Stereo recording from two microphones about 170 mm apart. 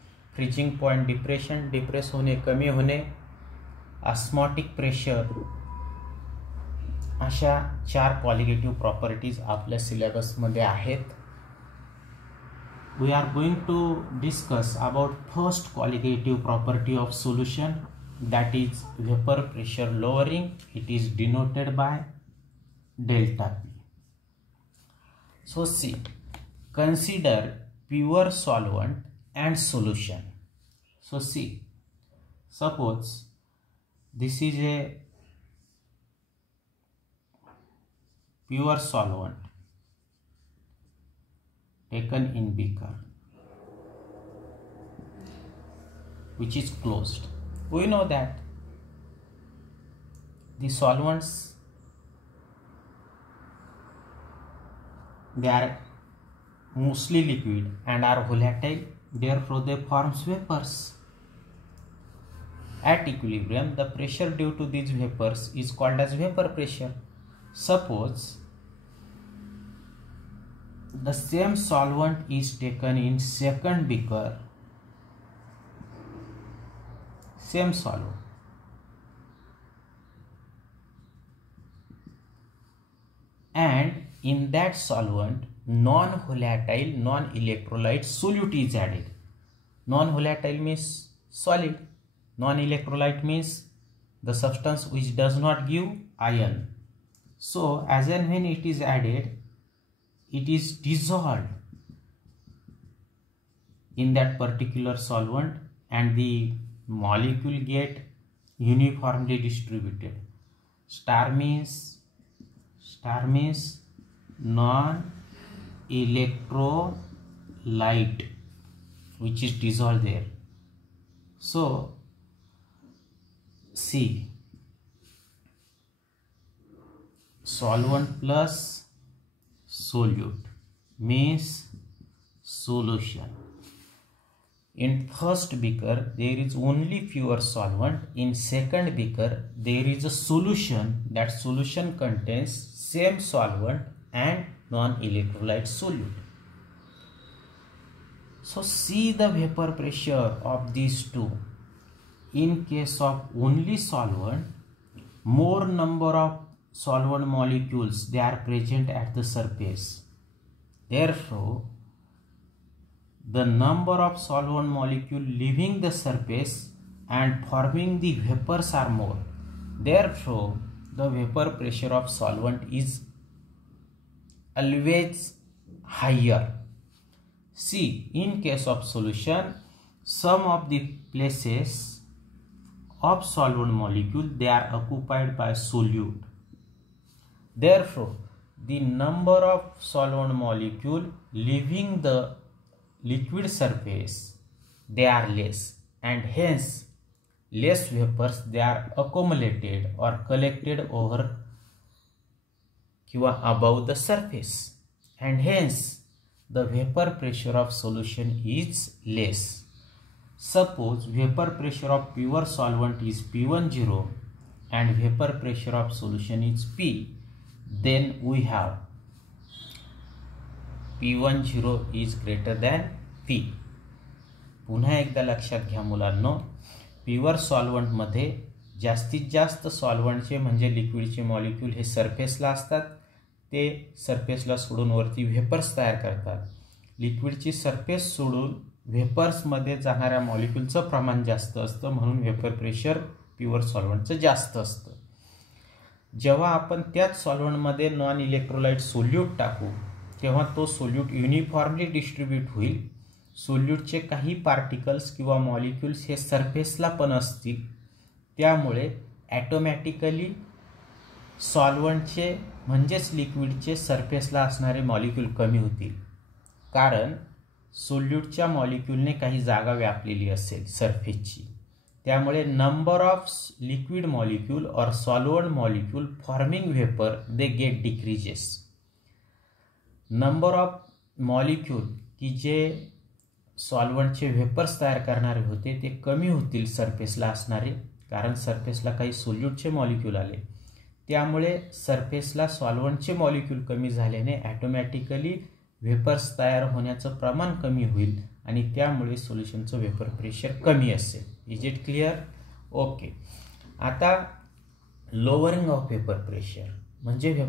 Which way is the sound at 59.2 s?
35° left (ahead or behind).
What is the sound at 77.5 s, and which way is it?
Speech, 40° left (ahead or behind).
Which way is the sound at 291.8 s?
45° left (ahead or behind).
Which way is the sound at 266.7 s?
50° left (ahead or behind).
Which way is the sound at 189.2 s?
40° left (ahead or behind).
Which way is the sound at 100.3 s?
40° left (ahead or behind).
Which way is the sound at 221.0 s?
55° left (ahead or behind).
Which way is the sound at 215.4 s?
45° left (ahead or behind).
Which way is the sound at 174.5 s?
50° left (ahead or behind).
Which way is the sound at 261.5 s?
40° left (ahead or behind).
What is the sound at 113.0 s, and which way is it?
Speech, 40° left (ahead or behind).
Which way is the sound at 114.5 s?
35° left (ahead or behind).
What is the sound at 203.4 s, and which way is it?
Speech, 50° left (ahead or behind).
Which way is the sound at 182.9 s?
35° left (ahead or behind).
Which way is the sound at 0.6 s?
50° left (ahead or behind).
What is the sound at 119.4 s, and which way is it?
Speech, 45° left (ahead or behind).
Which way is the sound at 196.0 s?
50° left (ahead or behind).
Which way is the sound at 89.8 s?
45° left (ahead or behind).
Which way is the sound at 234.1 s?
55° left (ahead or behind).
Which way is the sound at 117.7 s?
35° left (ahead or behind).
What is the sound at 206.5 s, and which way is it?
Speech, 45° left (ahead or behind).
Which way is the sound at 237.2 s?
50° left (ahead or behind).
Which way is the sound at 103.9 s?
40° left (ahead or behind).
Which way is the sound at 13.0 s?
40° left (ahead or behind).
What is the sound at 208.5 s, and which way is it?
Speech, 50° left (ahead or behind).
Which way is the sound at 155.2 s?
45° left (ahead or behind).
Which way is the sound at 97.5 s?
40° left (ahead or behind).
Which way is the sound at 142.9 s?
45° left (ahead or behind).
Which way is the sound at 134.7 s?
50° left (ahead or behind).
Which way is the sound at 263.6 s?
40° left (ahead or behind).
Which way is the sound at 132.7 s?
30° left (ahead or behind).